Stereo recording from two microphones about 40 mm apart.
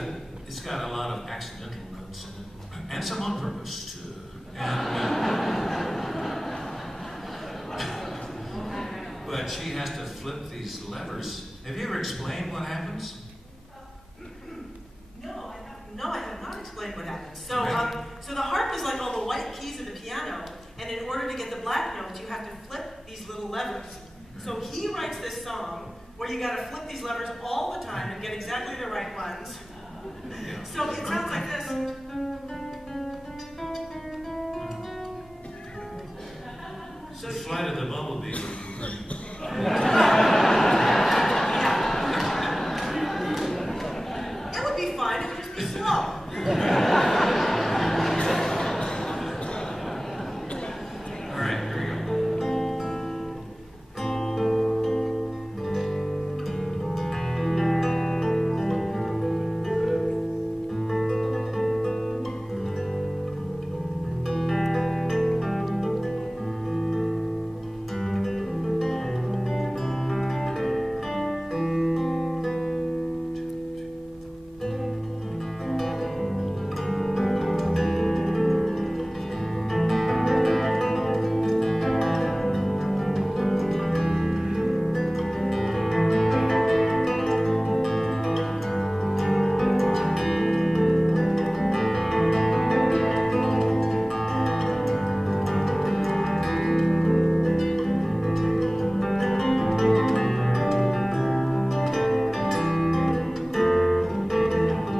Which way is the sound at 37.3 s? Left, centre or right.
Centre.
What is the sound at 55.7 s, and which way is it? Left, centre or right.
Guitar, centre.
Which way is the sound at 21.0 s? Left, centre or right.
Centre.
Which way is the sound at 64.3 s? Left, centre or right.
Centre.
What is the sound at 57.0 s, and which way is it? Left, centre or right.
Music, centre.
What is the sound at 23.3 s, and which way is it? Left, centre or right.
A man's voice, centre.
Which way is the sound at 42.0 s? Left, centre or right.
Centre.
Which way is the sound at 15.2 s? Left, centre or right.
Centre.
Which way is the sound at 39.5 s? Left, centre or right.
Centre.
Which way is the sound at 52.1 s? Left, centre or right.
Centre.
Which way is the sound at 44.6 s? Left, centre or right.
Centre.